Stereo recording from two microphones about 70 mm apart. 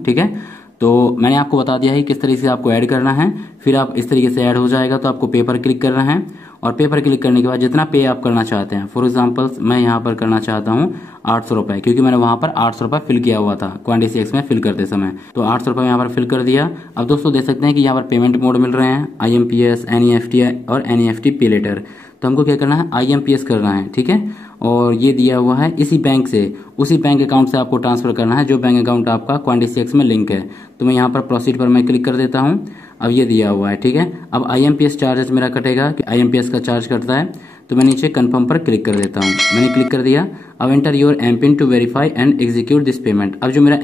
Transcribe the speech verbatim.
ठीक है। तो मैंने आपको बता दिया है किस तरीके से आपको ऐड करना है, फिर आप इस तरीके से ऐड हो जाएगा तो आपको पे पर क्लिक करना है, और पे पर क्लिक करने के बाद जितना पे आप करना चाहते हैं, फॉर एग्जांपल मैं यहाँ पर करना चाहता हूँ आठ सौ रुपए, क्योंकि मैंने वहाँ पर आठ सौ रुपए फिल किया हुआ था क्वांटिटी एक्स में फिल करते समय, तो आठ सौ रुपए यहाँ पर फिल कर दिया। अब दोस्तों देख सकते हैं कि यहाँ पर पेमेंट मोड मिल रहे हैं I am P S, N E F T और एन ई एफ टी पे लेटर। तो हमको क्या करना है, आई एम पी एस करना है, ठीक है। और ये दिया हुआ है इसी बैंक से, उसी बैंक अकाउंट से आपको ट्रांसफर करना है जो बैंक अकाउंट आपका क्वांटिटी एक्स में लिंक है। तो मैं यहाँ पर प्रोसीड पर मैं क्लिक कर देता हूँ। अब ये दिया हुआ है, ठीक है। अब I am P S charges मेरा कटेगा, कि आई एम पी एस का चार्ज कटता है, तो मैं नीचे कंफर्म पर क्लिक कर देता हूँ। मैंने क्लिक कर दिया। अब enter your M pin to verify and execute this payment. अब जो मेरा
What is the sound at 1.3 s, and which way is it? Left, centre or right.
Speech, left.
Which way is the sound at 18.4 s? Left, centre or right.
Left.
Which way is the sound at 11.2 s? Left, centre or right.
Left.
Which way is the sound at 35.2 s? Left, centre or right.
Left.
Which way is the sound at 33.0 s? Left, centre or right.
Left.